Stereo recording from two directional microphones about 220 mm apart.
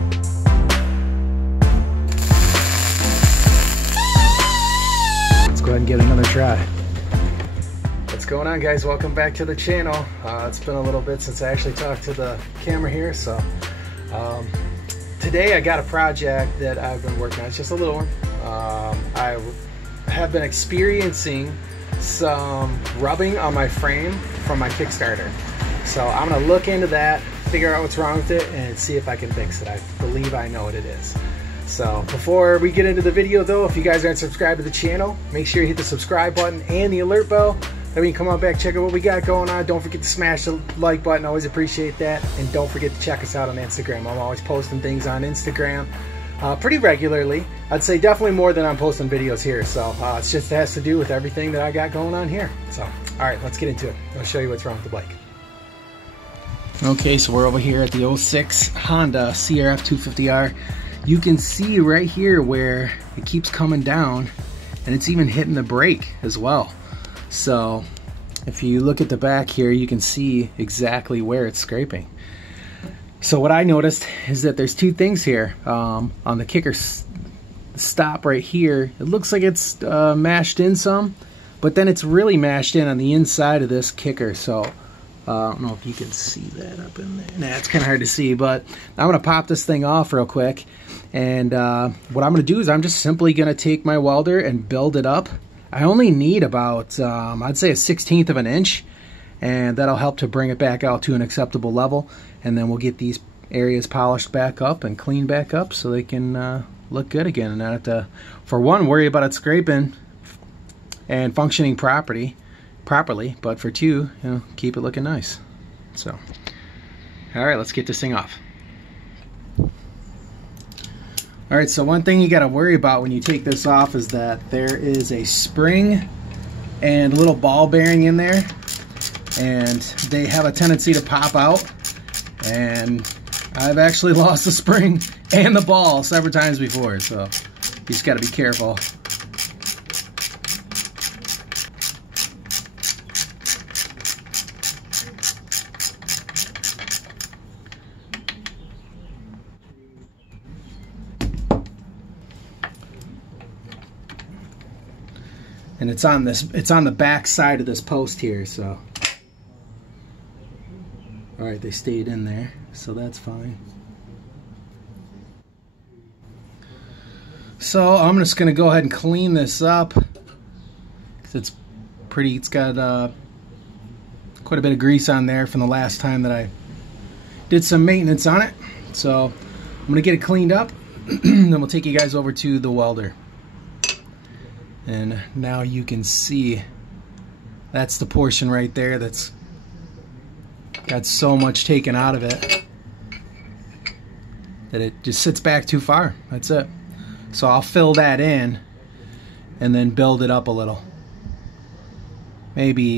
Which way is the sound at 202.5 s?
50° right (ahead or behind).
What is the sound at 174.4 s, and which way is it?
Speech, 50° right (ahead or behind).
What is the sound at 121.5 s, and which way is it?
Speech, 45° right (ahead or behind).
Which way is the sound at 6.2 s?
10° left (ahead or behind).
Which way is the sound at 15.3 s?
10° right (ahead or behind).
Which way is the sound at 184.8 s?
50° right (ahead or behind).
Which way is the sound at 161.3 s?
45° right (ahead or behind).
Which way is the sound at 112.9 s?
Centre (ahead or behind).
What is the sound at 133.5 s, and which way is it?
Speech, 50° right (ahead or behind).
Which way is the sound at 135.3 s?
55° right (ahead or behind).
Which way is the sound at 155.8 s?
45° right (ahead or behind).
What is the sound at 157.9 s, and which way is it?
Speech, 50° right (ahead or behind).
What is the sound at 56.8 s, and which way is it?
Speech, 25° right (ahead or behind).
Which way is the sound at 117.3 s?
5° right (ahead or behind).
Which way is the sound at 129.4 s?
50° right (ahead or behind).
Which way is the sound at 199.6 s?
50° right (ahead or behind).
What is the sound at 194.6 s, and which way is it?
Speech, 50° right (ahead or behind).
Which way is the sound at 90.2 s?
10° right (ahead or behind).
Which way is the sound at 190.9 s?
45° right (ahead or behind).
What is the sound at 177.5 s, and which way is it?
Speech, 45° right (ahead or behind).